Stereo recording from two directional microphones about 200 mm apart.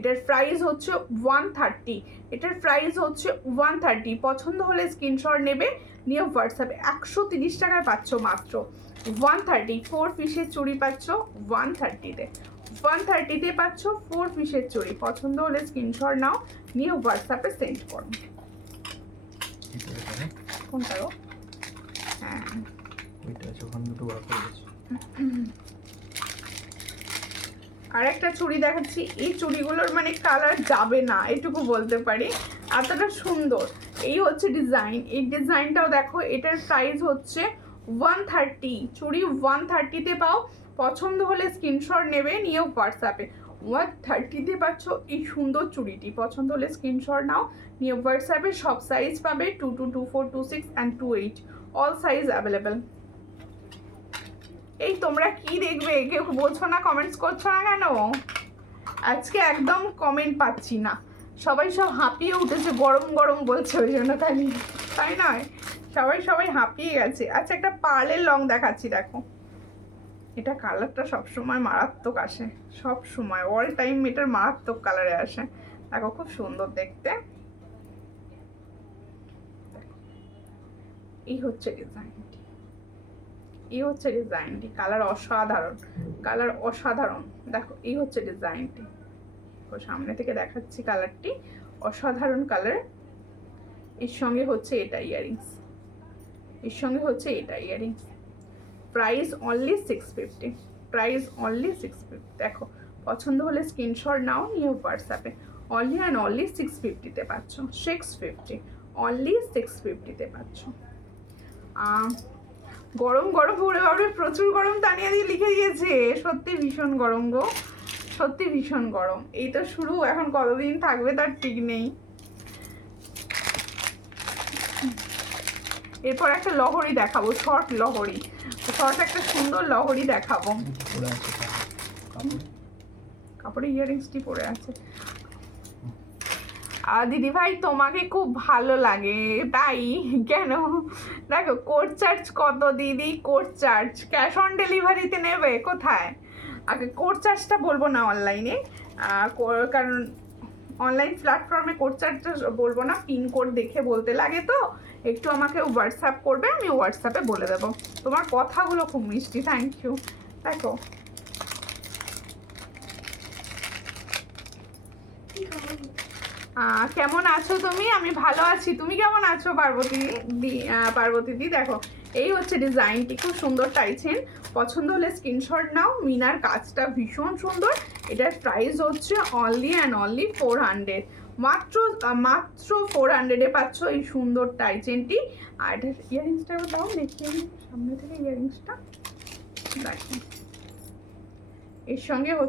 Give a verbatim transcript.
এটার প্রাইস হচ্ছে one thirty এটার প্রাইস হচ্ছে ওয়ান থার্টি পছন্দ হলে স্ক্রিনশট নেবে, নিয়ে হোয়াটসঅ্যাপে একশো তিরিশ টাকায় পাচ্ছ মাত্র ওয়ান থার্টি ফোর পিসের চুড়ি পাচ্ছ ওয়ান থার্টিতে ওয়ান থার্টিতে পাচ্ছ ফোর পিসের চুড়ি। পছন্দ হলে স্ক্রিনশট নাও, নিয়ে হোয়াটসঅ্যাপে সেন্ড করো। কোনটা গো? হ্যাঁ ওইটা আছে, ওখানে দুটো বড় করে দিয়েছি। আর একটা চুড়ি দেখাচ্ছি, এই চুড়িগুলোর মানে কালার যাবে না এটুকু বলতে পারি, এতটা সুন্দর। এই হচ্ছে ডিজাইন, এই ডিজাইনটাও দেখো। এটার প্রাইস হচ্ছে ওয়ান থার্টি, চুড়ি ওয়ান থার্টিতে পাও। পছন্দ হলে স্ক্রিনশট নেবে, নিয়ে হোয়াটসঅ্যাপে ওয়ান থার্টিতে পাচ্ছ এই সুন্দর চুড়িটি। পছন্দ হলে স্ক্রিনশট নাও, নিয়ে হোয়াটসঅ্যাপে সব সাইজ পাবে, two two two four two six and two eight, all size available. এই তোমরা কি দেখবে, কেউ বলছো না, কমেন্টস করছো না কেন? আজকে একদম কমেন্ট পাচ্ছি না, সবাই সব হাঁপিয়ে উঠেছে, গরম গরম বলছে, ওই জন্য খালি, তাই নয়? সবাই সবাই হাঁপিয়ে গেছে। আচ্ছা একটা পার্লের লং দেখাচ্ছি, দেখো এটা কালারটা সবসময় মারাত্মক আসে, সব সময় অল টাইম এটার মারাত্মক কালারে আসে। দেখো খুব সুন্দর দেখতে, এই হচ্ছে ডিজাইনটি, এই হচ্ছে ডিজাইনটি, কালার অসাধারণ, কালার অসাধারণ। দেখো এই হচ্ছে ডিজাইনটি, সামনে থেকে দেখাচ্ছি কালারটি, অসাধারণ কালার। এর সঙ্গে হচ্ছে এটা ইয়ারিংস, এর সঙ্গে হচ্ছে এটা earrings. Price only six fifty, price only six fifty. দেখো পছন্দ হলে স্ক্রিনশট নাও, নিয়ে হোয়াটসঅ্যাপে অনলি অ্যান্ড অনলি সিক্স ফিফটিতে পাচ্ছ, সিক্স ফিফটি অনলি সিক্স ফিফটিতে পাচ্ছ। গরম গরম উড়ে বাবরে প্রচুর গরম, তানিয়া দিয়ে লিখে দিয়েছে, সত্যি ভীষণ গরম গো, সত্যি ভীষণ গরম। এই তো শুরু, এখন কতদিন থাকবে তার ঠিক নেই। এরপর একটা লহরি দেখাবো, শর্ট লহরি, শর্ট একটা সুন্দর লহরি দেখাবো। কাপড়ে ইয়ারিংসটি পরে আছে। আর দিদি ভাই তোমাকে খুব ভালো লাগে তাই? কেন? দেখো কোড চার্জ কত দিদি? কোড চার্জ ক্যাশ অন ডেলিভারিতে নেবে কোথায়? আগে কোড চার্জটা বলবো না অনলাইনে, কারণ অনলাইন প্ল্যাটফর্মে কোড চার্জটা বলবো না, পিন কোড দেখে বলতে লাগে, তো একটু আমাকে হোয়াটসঅ্যাপ করবে, আমি হোয়াটসঅ্যাপে বলে দেবো। তোমার কথাগুলো খুব মিষ্টি, থ্যাংক ইউ। দেখো কেমন আছো তুমি? আমি ভালো আছি, তুমি কেমন আছো পার্বতী দি? পার্বতী দি দেখো এই হচ্ছে ডিজাইনটি, খুব সুন্দর টাইছেন। পছন্দ হলে স্ক্রিনশট নাও। মিনার কাজটা ভীষণ সুন্দর। এটার প্রাইস হচ্ছে only and only four hundred, মাত্র মাত্র ফোর হান্ড্রেডে পাচ্ছ এই সুন্দর টাইচেনটি। আর এটার ইয়ারিংসটা দাও, দেখিয়ে সামনে থেকে ইয়ারিংসটা দেখো। এর সঙ্গে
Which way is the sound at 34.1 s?
15° left (ahead or behind).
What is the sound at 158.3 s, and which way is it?
Speech, 15° left (ahead or behind).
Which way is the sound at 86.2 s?
15° left (ahead or behind).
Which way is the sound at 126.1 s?
15° left (ahead or behind).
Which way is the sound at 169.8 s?
50° right (ahead or behind).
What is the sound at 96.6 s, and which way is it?
A woman's voice, 15° left (ahead or behind).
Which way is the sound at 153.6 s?
15° left (ahead or behind).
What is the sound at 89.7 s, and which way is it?
A woman's voice, 15° left (ahead or behind).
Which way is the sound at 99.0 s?
15° left (ahead or behind).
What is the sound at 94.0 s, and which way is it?
A woman's voice, 15° left (ahead or behind).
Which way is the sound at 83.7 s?
15° left (ahead or behind).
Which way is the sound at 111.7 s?
15° left (ahead or behind).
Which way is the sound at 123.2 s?
50° right (ahead or behind).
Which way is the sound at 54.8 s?
15° left (ahead or behind).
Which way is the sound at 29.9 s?
15° left (ahead or behind).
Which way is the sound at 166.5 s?
15° left (ahead or behind).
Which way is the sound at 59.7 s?
15° left (ahead or behind).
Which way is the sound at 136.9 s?
10° left (ahead or behind).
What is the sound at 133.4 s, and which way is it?
A woman's voice, 15° left (ahead or behind).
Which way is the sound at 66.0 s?
10° left (ahead or behind).